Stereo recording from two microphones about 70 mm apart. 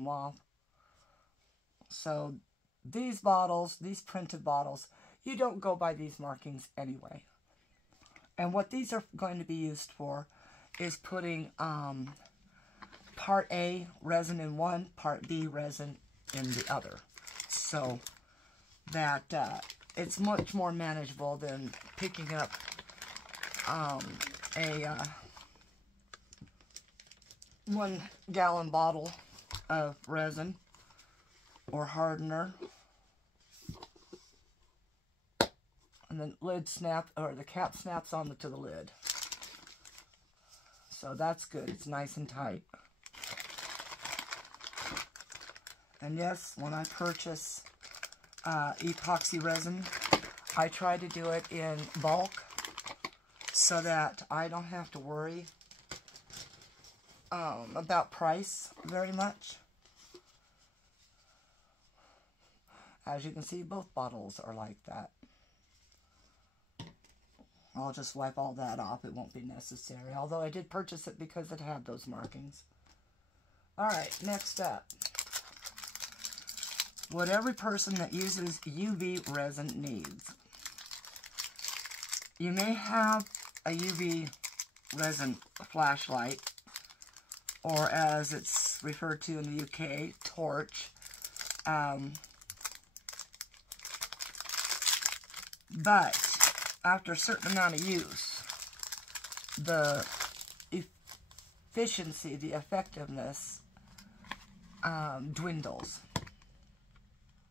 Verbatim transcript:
moth. So these bottles, these printed bottles, you don't go by these markings anyway. And what these are going to be used for is putting um, part A resin in one, part B resin in the other. So that uh, it's much more manageable than picking up um, a uh, one gallon bottle of resin or hardener, and then lid snap, or the cap snaps on the, to the lid. So that's good. It's nice and tight. And yes, when I purchase uh, epoxy resin, I try to do it in bulk so that I don't have to worry um, about price very much. As you can see, both bottles are like that. I'll just wipe all that off. It won't be necessary. Although I did purchase it because it had those markings. Alright, next up. What every person that uses U V resin needs. You may have a U V resin flashlight, or as it's referred to in the U K, torch. Um, but after a certain amount of use, the efficiency, the effectiveness um, dwindles.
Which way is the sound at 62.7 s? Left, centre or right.
Left.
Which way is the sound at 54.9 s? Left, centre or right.
Centre.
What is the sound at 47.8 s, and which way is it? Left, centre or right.
Crumpling, centre.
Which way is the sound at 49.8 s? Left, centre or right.
Centre.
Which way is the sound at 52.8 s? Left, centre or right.
Centre.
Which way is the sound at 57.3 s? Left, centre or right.
Centre.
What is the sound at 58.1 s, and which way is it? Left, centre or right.
Speech, left.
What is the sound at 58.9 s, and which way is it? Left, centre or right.
Speech, left.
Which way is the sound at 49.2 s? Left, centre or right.
Left.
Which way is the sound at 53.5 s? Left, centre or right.
Left.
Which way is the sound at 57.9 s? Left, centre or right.
Centre.